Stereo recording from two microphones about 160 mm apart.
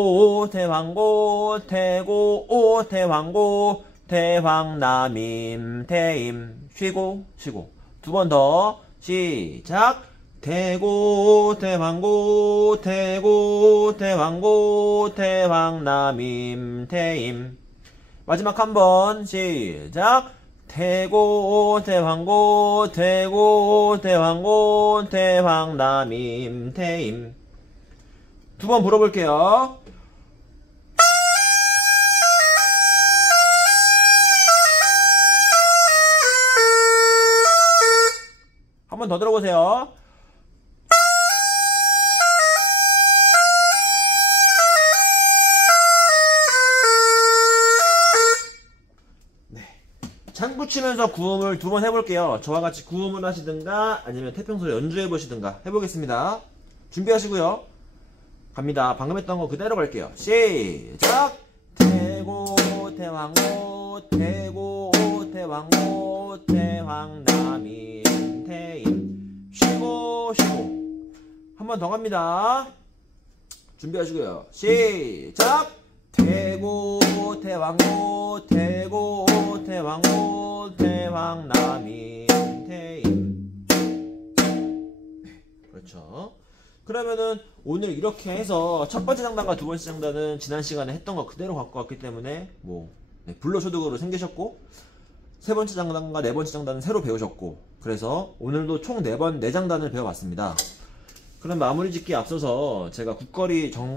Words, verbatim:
오 대황고 태고 오 대황고 대황남임 태임 쉬고 쉬고 두 번 더 시작. 태고 대황고 태고 대황고 대황남임 태임 마지막 한 번 시작. 태고 대황고 태고 대황고 대황남임 태임 두 번 불어볼게요. 한 번 더 들어보세요. 장구 치면서 구음을 두 번 해볼게요. 저와 같이 구음을 하시든가 아니면 태평소를 연주해 보시든가 해보겠습니다. 준비하시고요. 갑니다. 방금 했던 거 그대로 갈게요. 시작. 태고 대황고 태고 대황고 대황남임 태임 쉬고 쉬고 한 번 더 갑니다. 준비하시고요. 시작. 태고 대황고 태고 대황고 대황남임 태임 그렇죠. 그러면은 오늘 이렇게 해서 첫 번째 장단과 두 번째 장단은 지난 시간에 했던 거 그대로 갖고 왔기 때문에 뭐 네, 불로소득으로 생기셨고 세 번째 장단과 네 번째 장단은 새로 배우셨고 그래서 오늘도 총 네 번 네 장단을 배워봤습니다. 그럼 마무리 짓기에 앞서서 제가 국거리 정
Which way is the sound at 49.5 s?
25° left (ahead or behind).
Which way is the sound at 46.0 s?
10° left (ahead or behind).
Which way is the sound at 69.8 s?
10° left (ahead or behind).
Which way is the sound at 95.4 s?
25° left (ahead or behind).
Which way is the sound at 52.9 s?
10° right (ahead or behind).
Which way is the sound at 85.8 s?
5° right (ahead or behind).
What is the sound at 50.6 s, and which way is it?
A man's voice, 10° left (ahead or behind).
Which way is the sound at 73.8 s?
20° left (ahead or behind).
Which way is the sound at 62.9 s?
15° left (ahead or behind).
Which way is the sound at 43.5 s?
15° left (ahead or behind).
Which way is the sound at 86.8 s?
20° left (ahead or behind).